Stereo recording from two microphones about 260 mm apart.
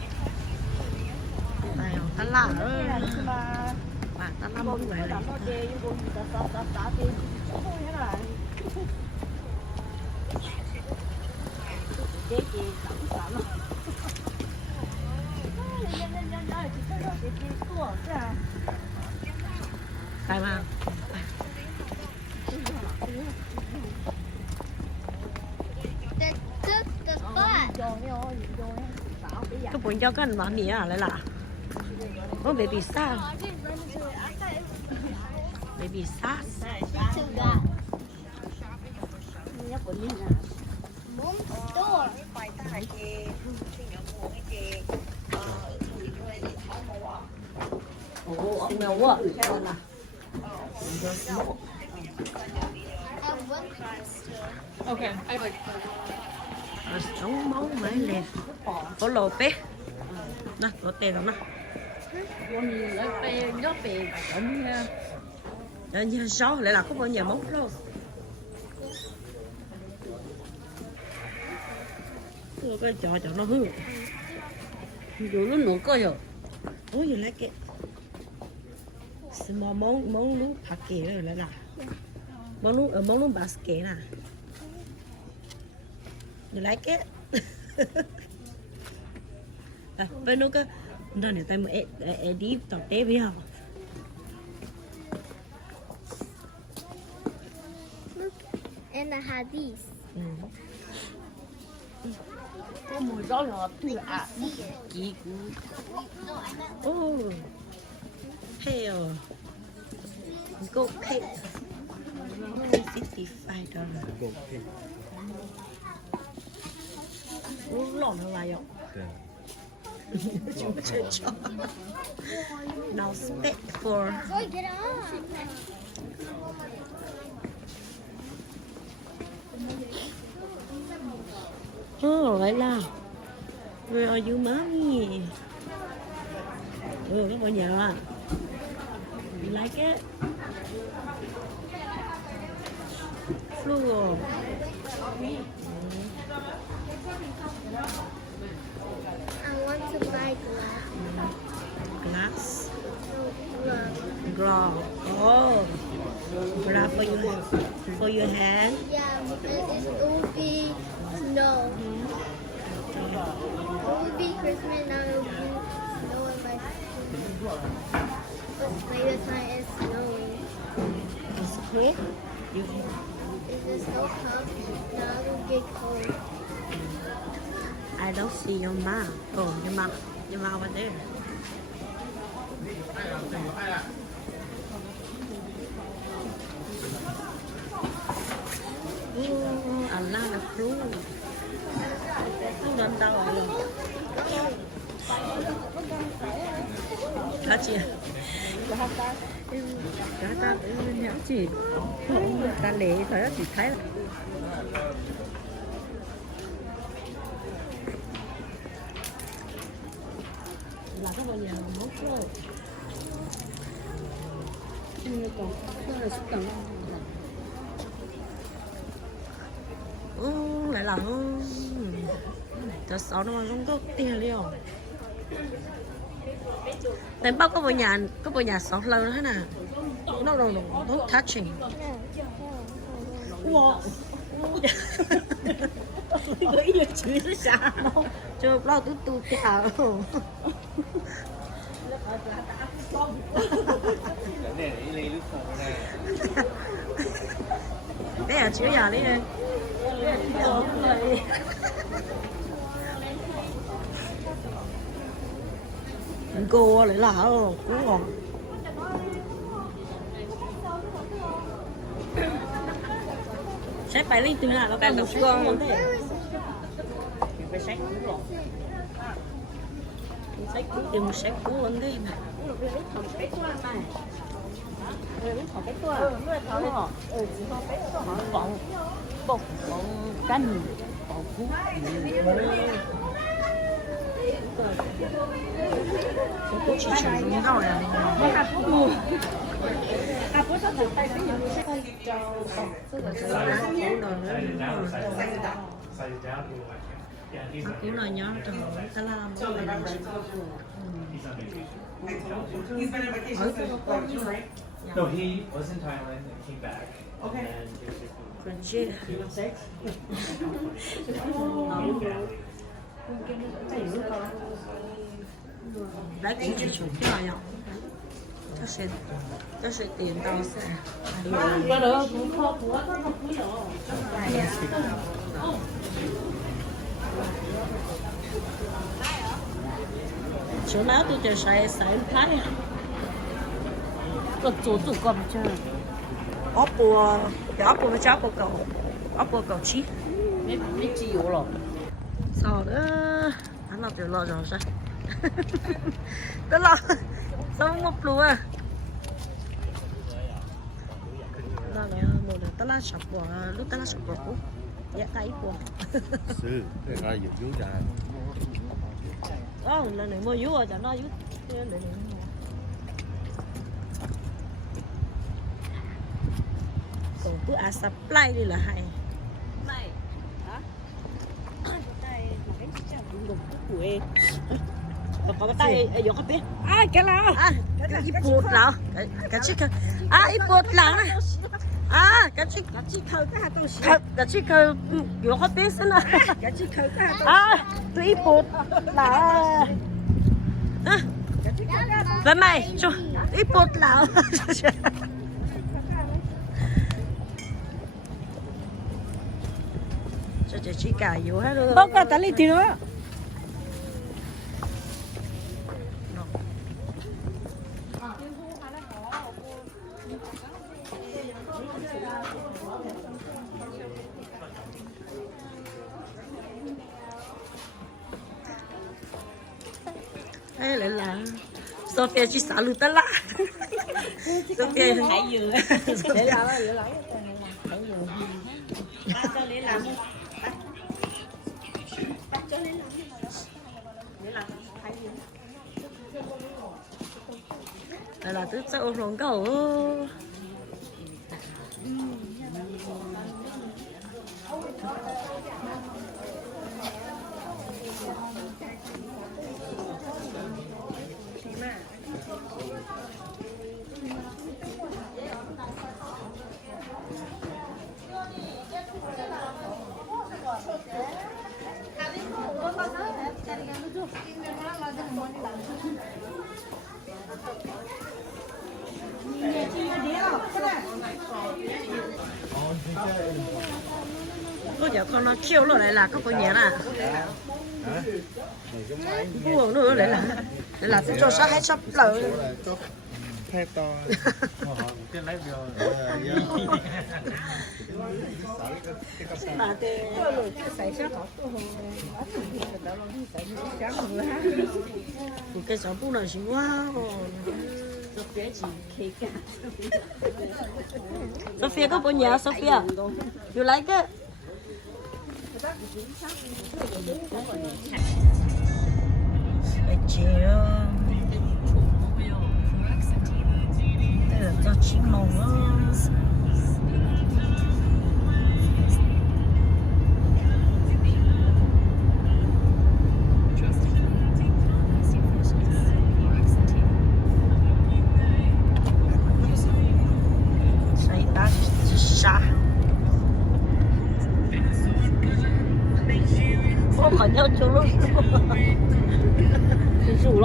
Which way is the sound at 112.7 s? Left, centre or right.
Centre.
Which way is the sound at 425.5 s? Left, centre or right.
Centre.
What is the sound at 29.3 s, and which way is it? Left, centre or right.
Speech, centre.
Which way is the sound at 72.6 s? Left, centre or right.
Right.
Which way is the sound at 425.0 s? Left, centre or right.
Left.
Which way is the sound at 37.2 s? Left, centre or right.
Left.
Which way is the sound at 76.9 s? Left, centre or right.
Right.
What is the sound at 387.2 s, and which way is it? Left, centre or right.
Speech, centre.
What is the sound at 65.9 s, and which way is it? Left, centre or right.
Speech, centre.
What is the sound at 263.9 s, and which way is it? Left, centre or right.
A woman's voice, right.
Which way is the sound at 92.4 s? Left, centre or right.
Right.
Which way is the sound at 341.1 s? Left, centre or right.
Centre.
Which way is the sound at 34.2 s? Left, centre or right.
Left.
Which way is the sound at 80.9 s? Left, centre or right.
Right.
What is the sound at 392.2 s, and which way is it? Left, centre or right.
Speech, centre.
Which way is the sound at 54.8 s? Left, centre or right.
Centre.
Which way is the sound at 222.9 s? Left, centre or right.
Centre.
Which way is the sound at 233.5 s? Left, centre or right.
Right.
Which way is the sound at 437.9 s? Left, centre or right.
Centre.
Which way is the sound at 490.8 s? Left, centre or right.
Right.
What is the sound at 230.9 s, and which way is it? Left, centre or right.
Speech, centre.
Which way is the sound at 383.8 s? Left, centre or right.
Centre.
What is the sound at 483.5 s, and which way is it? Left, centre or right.
Speech, right.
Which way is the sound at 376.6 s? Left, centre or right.
Right.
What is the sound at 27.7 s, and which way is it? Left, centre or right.
A child's voice, centre.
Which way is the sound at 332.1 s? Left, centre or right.
Right.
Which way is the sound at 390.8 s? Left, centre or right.
Centre.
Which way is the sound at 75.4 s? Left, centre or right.
Right.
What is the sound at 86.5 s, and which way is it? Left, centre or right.
Speech, right.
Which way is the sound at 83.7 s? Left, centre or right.
Right.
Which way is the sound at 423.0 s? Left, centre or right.
Centre.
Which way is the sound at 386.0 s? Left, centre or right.
Left.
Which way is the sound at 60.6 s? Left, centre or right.
Right.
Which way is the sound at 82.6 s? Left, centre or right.
Right.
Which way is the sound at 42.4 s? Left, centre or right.
Centre.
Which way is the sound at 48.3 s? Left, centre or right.
Centre.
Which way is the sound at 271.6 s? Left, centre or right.
Right.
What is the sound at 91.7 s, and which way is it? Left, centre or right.
Speech, right.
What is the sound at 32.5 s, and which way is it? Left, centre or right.
Speech, centre.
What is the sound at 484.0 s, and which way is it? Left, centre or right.
Speech, centre.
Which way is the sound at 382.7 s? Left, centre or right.
Left.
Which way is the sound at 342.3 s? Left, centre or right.
Centre.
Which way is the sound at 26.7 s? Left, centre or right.
Left.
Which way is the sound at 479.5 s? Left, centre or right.
Centre.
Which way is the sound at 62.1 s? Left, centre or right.
Right.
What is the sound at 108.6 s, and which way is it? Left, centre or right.
Speech, centre.